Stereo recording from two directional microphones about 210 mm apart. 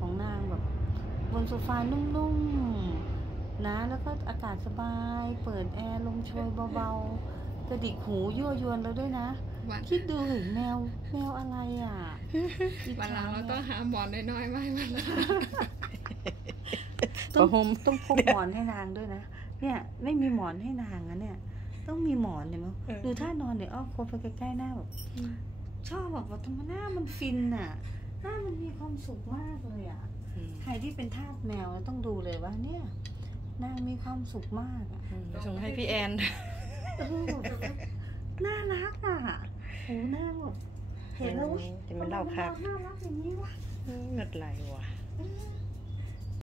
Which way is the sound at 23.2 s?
5° left (ahead or behind).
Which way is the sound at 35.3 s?
5° right (ahead or behind).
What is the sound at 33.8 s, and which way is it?
Speech, 20° right (ahead or behind).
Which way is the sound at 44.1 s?
5° right (ahead or behind).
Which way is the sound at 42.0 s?
Centre (ahead or behind).